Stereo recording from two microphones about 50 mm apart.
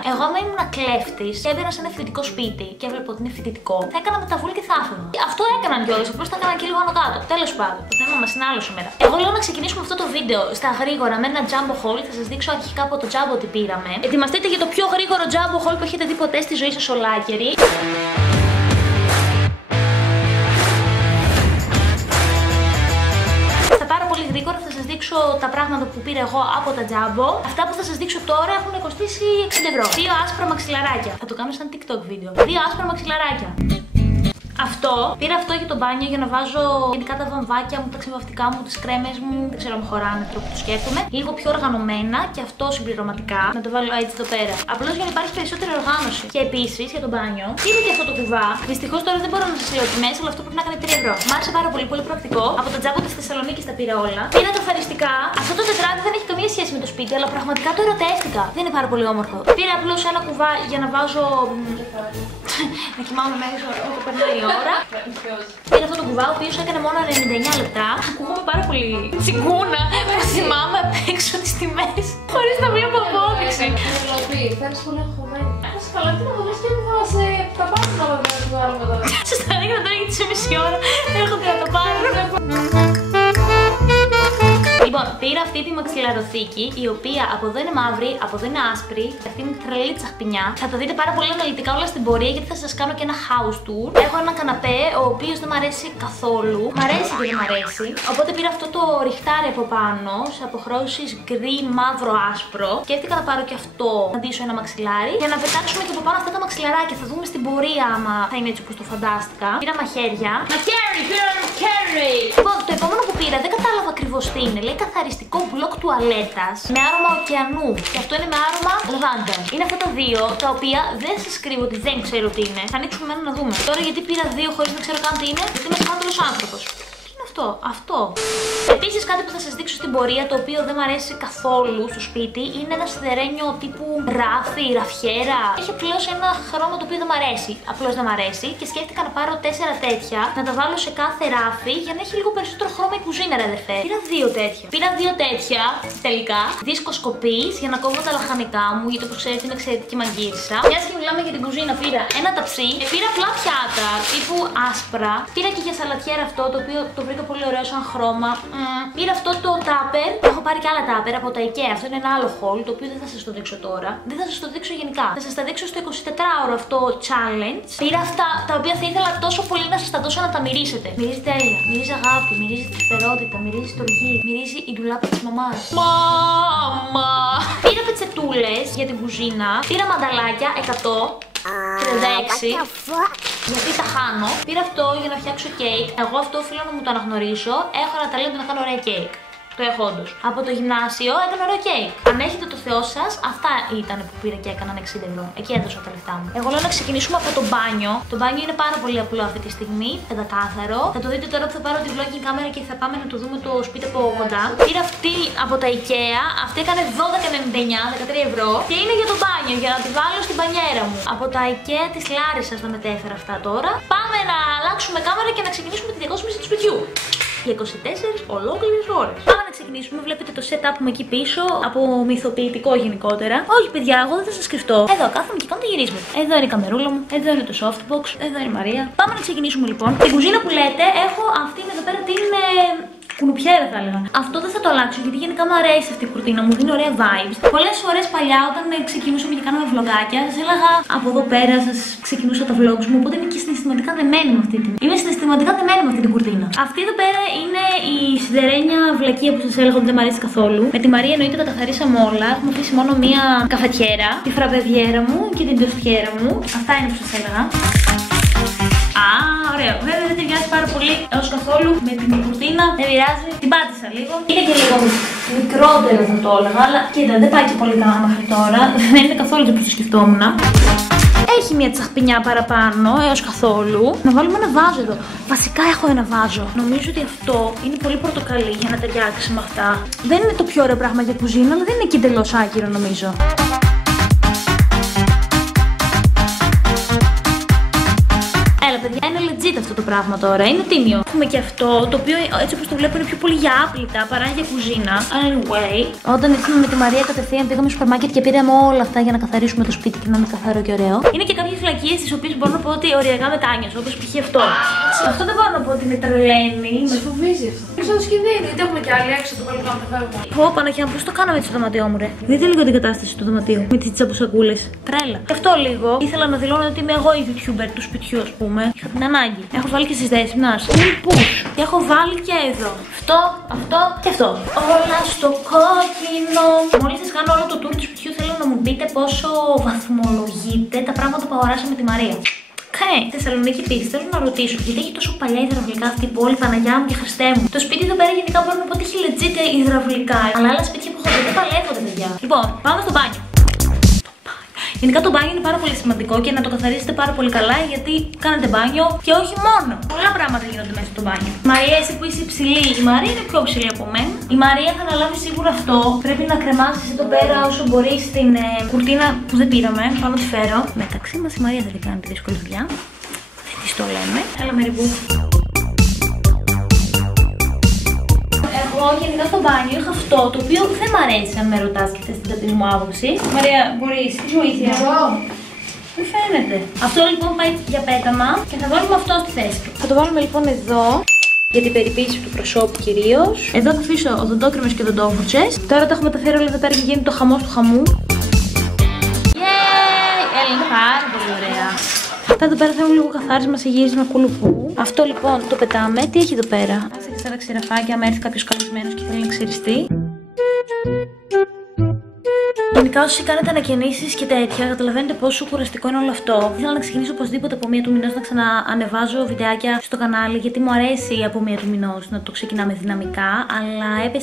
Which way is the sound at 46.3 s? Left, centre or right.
Centre.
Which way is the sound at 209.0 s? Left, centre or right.
Right.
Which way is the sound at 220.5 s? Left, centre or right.
Left.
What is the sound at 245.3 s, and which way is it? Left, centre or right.
A woman's voice, right.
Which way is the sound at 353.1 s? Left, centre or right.
Centre.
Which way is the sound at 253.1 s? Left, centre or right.
Right.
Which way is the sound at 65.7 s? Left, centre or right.
Centre.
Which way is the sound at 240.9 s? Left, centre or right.
Right.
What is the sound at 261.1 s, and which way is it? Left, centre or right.
Speech, centre.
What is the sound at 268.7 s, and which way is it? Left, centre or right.
A woman's voice, left.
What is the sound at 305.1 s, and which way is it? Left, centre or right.
A woman's voice, centre.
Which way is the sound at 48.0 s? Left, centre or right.
Centre.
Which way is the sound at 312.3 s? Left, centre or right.
Left.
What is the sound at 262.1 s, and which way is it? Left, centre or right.
Speech, centre.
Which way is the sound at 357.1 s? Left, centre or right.
Right.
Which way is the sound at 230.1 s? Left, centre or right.
Right.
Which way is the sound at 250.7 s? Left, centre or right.
Right.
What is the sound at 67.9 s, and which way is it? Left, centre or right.
Speech, left.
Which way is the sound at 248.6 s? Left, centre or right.
Left.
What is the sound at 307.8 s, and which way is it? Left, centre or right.
A woman's voice, right.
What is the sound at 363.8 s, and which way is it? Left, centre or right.
Music, centre.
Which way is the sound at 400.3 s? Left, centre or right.
Centre.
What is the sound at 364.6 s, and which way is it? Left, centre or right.
Music, centre.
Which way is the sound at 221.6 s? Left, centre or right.
Centre.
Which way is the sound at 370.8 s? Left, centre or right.
Centre.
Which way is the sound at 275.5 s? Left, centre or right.
Centre.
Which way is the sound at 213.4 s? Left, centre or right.
Centre.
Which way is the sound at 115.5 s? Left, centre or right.
Centre.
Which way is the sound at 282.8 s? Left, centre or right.
Centre.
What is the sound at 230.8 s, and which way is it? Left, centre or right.
A woman's voice, centre.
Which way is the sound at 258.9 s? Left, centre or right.
Centre.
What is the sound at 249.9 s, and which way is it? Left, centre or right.
Speech, centre.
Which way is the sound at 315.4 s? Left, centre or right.
Right.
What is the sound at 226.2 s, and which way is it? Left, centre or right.
A woman's voice, left.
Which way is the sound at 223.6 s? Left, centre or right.
Centre.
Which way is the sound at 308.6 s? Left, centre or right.
Centre.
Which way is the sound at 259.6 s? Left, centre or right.
Right.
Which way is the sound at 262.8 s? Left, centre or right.
Centre.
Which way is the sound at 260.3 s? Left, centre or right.
Centre.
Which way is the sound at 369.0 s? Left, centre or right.
Centre.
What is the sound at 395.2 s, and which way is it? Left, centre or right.
A woman's voice, centre.